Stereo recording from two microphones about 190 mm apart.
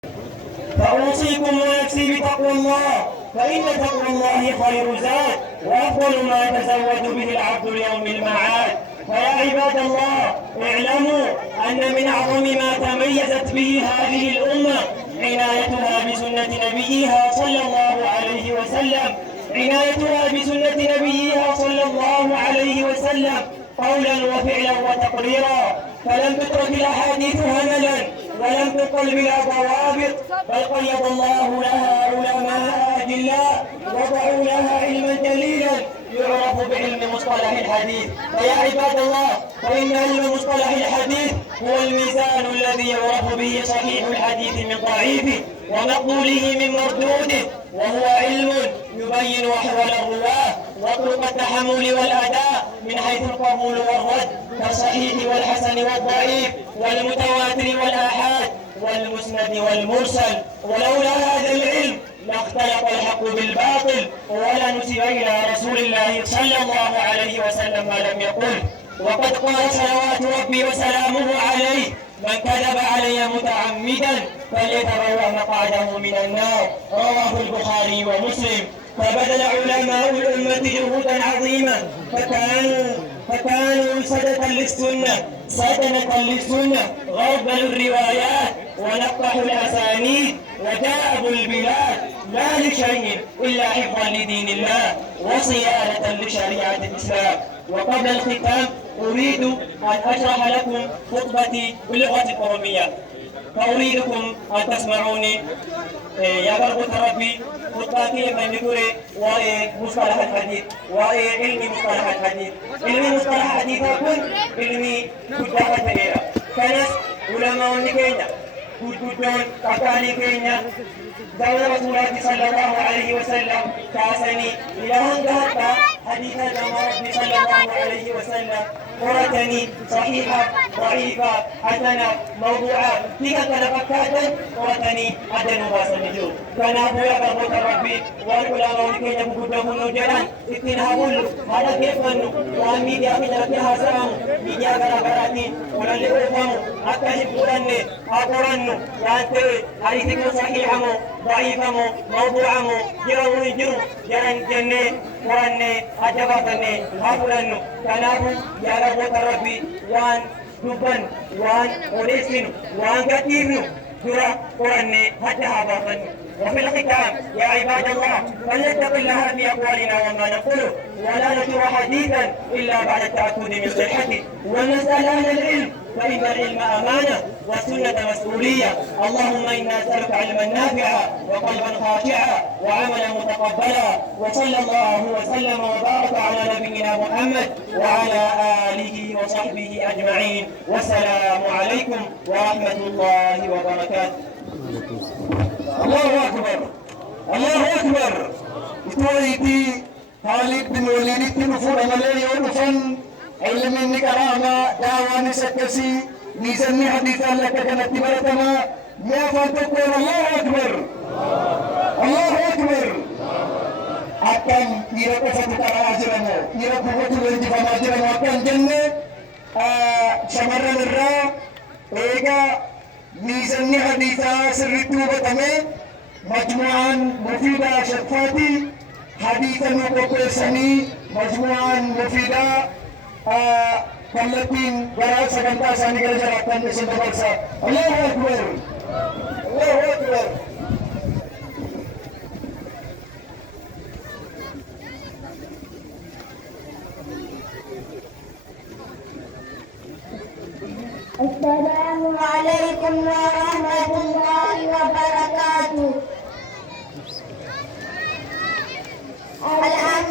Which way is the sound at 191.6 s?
5° left (ahead or behind).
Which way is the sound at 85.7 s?
25° right (ahead or behind).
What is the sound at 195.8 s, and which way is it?
A man's voice, centre (ahead or behind).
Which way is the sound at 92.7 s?
10° left (ahead or behind).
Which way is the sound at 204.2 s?
Centre (ahead or behind).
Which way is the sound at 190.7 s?
45° left (ahead or behind).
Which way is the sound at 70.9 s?
Centre (ahead or behind).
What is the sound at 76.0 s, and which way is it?
A man's voice, 15° right (ahead or behind).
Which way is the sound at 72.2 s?
Centre (ahead or behind).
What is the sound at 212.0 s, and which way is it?
A man's voice, centre (ahead or behind).